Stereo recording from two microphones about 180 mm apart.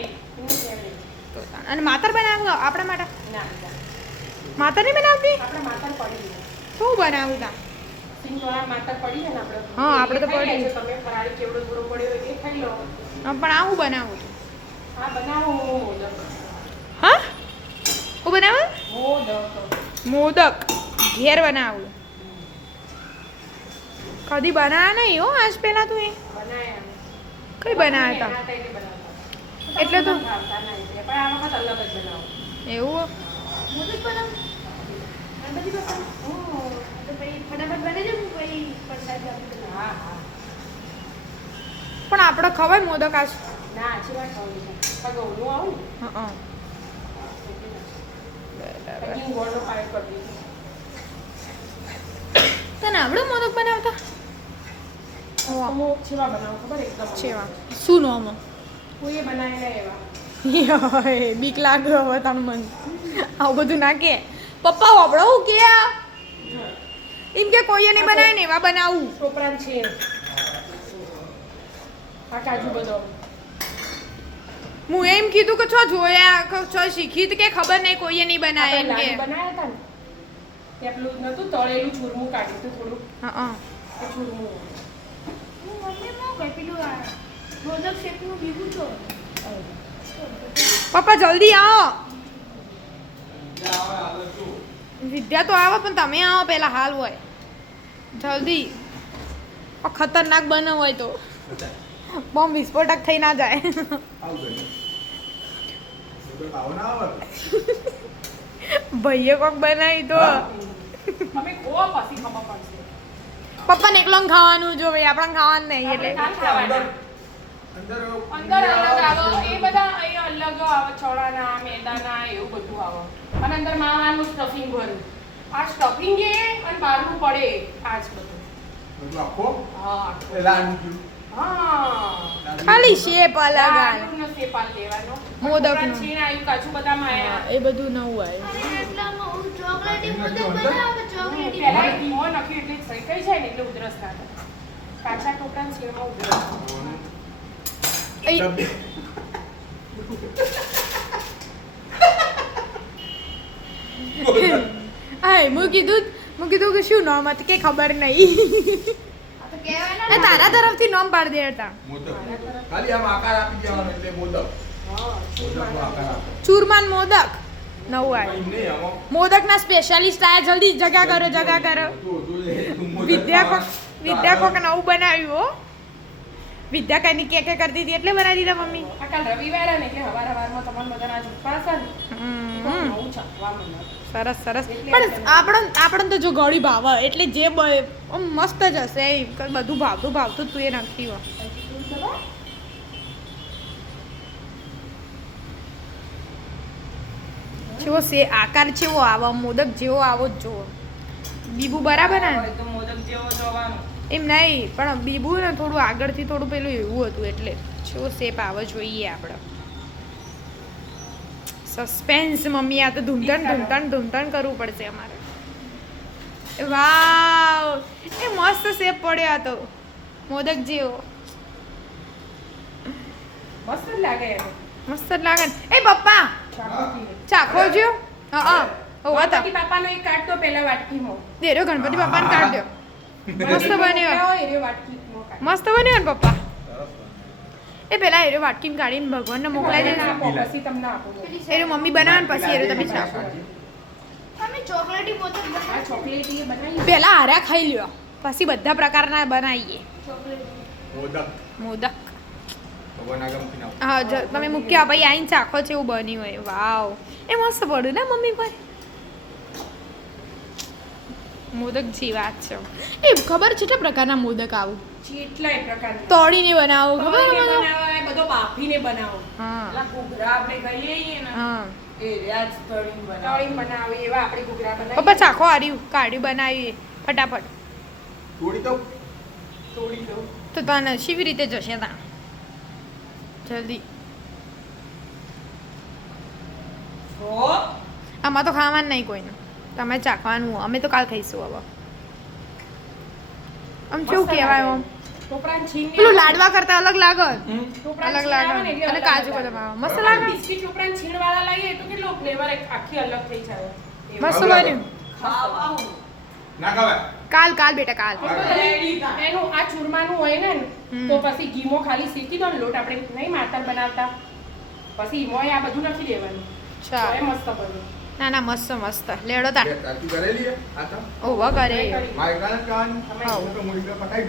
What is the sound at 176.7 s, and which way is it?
A woman's voice, 10° right (ahead or behind).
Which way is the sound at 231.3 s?
Centre (ahead or behind).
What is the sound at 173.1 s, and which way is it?
A woman's voice, 15° right (ahead or behind).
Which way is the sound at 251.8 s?
5° left (ahead or behind).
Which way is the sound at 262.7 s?
20° right (ahead or behind).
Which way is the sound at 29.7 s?
10° right (ahead or behind).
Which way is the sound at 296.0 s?
20° right (ahead or behind).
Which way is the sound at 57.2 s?
20° right (ahead or behind).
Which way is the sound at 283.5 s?
Centre (ahead or behind).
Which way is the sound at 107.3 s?
25° right (ahead or behind).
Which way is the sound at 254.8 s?
10° right (ahead or behind).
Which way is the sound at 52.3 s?
15° left (ahead or behind).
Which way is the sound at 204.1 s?
10° right (ahead or behind).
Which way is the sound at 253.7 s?
Centre (ahead or behind).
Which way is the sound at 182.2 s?
15° right (ahead or behind).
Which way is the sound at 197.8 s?
10° right (ahead or behind).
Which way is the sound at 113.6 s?
20° right (ahead or behind).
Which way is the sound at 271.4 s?
10° right (ahead or behind).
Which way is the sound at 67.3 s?
15° right (ahead or behind).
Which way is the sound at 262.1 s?
5° right (ahead or behind).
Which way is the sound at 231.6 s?
Centre (ahead or behind).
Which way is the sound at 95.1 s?
10° right (ahead or behind).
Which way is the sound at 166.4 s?
15° right (ahead or behind).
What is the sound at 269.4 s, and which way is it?
A woman's voice, 10° right (ahead or behind).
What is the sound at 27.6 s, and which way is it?
A woman's voice, 5° right (ahead or behind).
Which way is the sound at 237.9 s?
10° right (ahead or behind).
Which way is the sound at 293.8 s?
10° right (ahead or behind).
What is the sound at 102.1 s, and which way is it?
A woman's voice, 20° right (ahead or behind).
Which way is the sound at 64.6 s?
25° right (ahead or behind).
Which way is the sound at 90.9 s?
10° right (ahead or behind).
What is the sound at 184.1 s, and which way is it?
A woman's voice, 10° right (ahead or behind).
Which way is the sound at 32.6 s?
5° right (ahead or behind).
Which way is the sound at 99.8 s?
15° right (ahead or behind).